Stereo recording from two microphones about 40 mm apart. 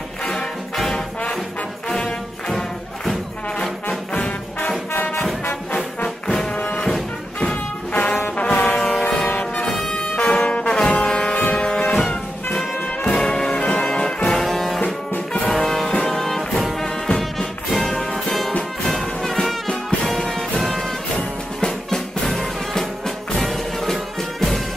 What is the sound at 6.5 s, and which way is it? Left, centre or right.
Music, left.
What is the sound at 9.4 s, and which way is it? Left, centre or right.
Brass instrument, left.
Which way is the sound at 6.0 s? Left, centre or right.
Centre.